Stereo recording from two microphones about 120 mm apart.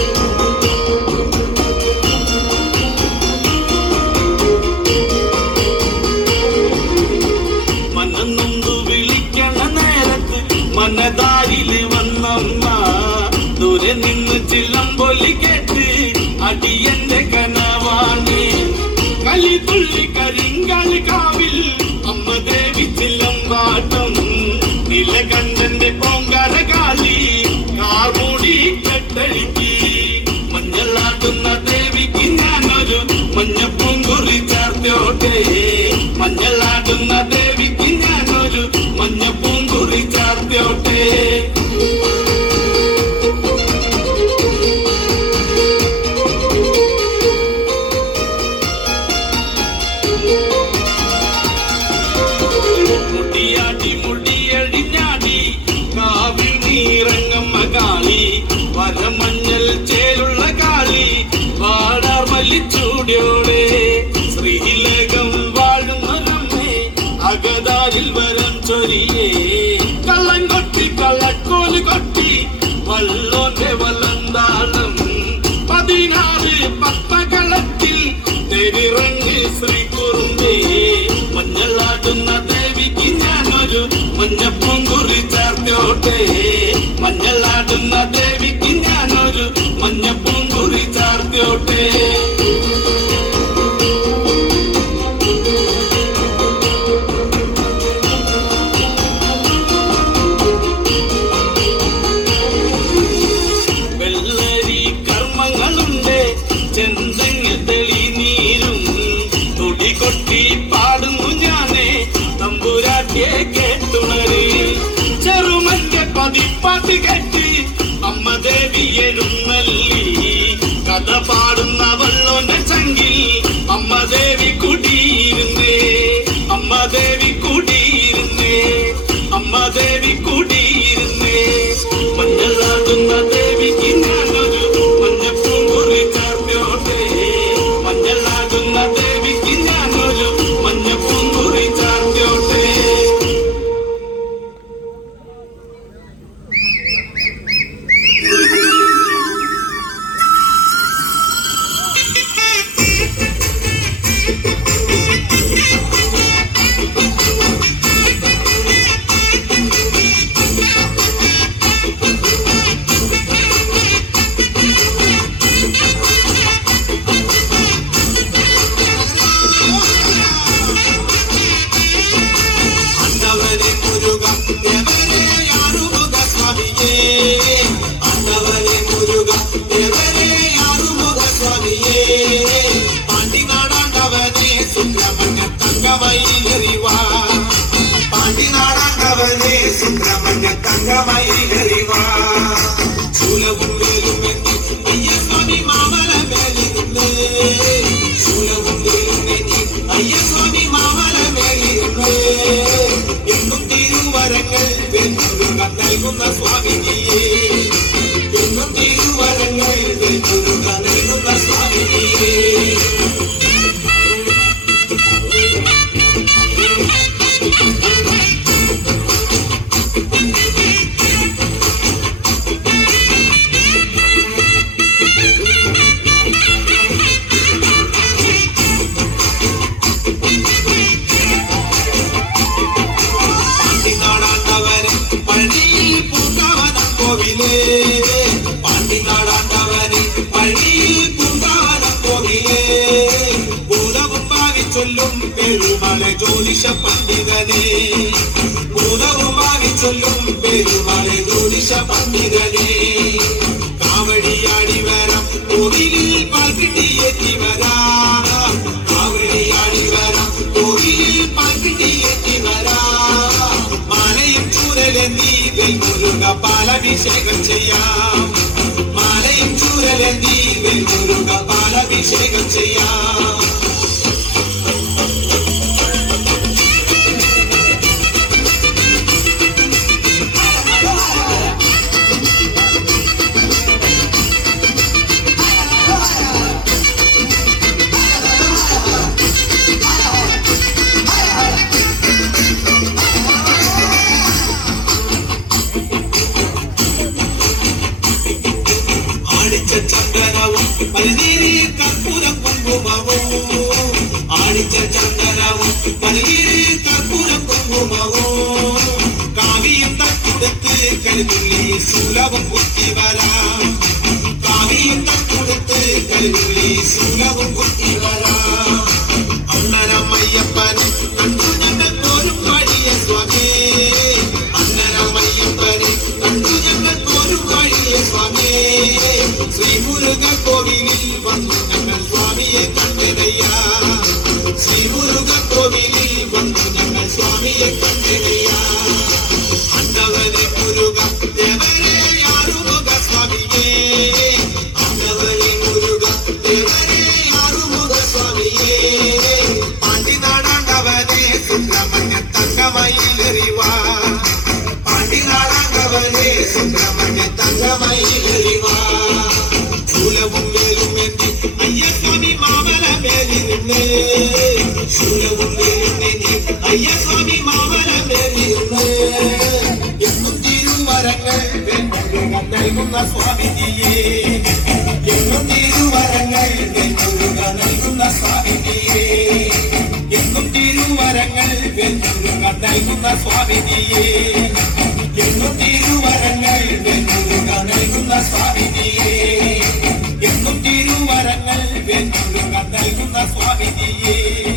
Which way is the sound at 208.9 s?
50° left (ahead or behind).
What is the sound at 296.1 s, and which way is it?
Music, 50° left (ahead or behind).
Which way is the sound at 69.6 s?
45° left (ahead or behind).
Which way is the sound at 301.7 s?
60° left (ahead or behind).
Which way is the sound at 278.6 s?
50° left (ahead or behind).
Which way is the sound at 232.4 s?
55° left (ahead or behind).